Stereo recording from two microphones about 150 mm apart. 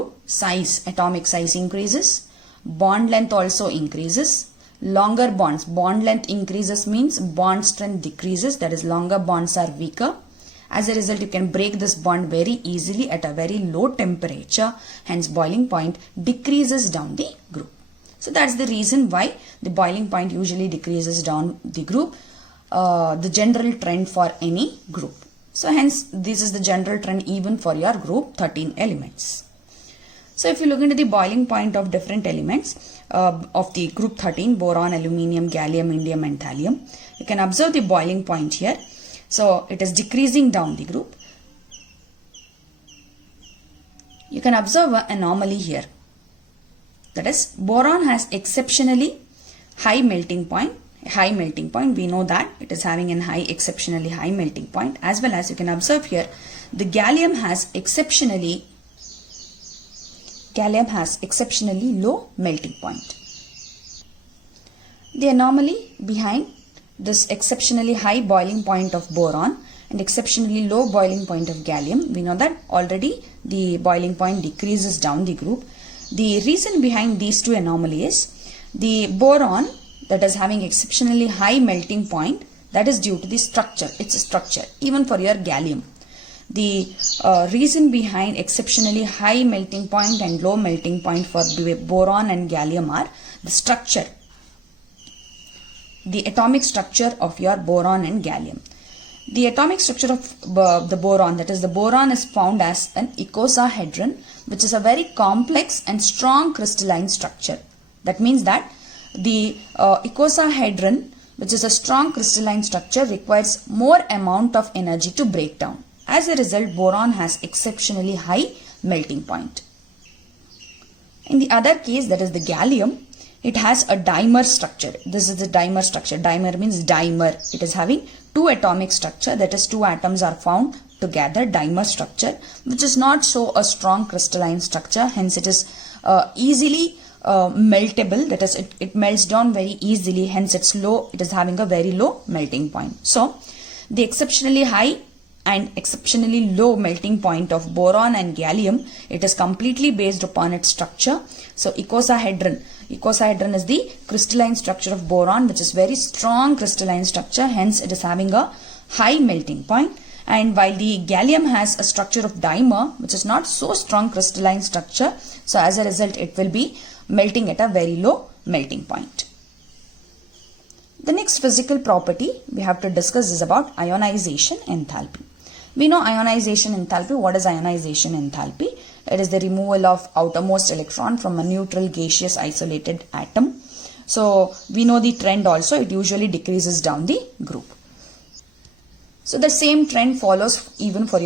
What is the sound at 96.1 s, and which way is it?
A woman's voice, 40° right (ahead or behind).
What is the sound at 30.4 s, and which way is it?
A woman's voice, 40° right (ahead or behind).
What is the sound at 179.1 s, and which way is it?
Speech, 20° right (ahead or behind).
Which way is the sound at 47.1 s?
50° right (ahead or behind).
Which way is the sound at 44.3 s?
45° right (ahead or behind).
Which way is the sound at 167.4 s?
30° right (ahead or behind).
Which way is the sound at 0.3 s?
40° right (ahead or behind).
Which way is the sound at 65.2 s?
35° right (ahead or behind).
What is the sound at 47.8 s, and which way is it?
A woman's voice, 50° right (ahead or behind).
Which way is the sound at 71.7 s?
40° right (ahead or behind).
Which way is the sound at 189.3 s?
25° right (ahead or behind).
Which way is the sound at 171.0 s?
20° right (ahead or behind).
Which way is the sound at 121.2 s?
40° right (ahead or behind).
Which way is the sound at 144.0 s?
35° right (ahead or behind).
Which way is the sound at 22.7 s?
35° right (ahead or behind).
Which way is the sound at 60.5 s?
40° right (ahead or behind).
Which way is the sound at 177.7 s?
35° right (ahead or behind).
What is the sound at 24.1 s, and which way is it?
A woman's voice, 30° right (ahead or behind).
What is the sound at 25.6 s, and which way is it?
A woman's voice, 45° right (ahead or behind).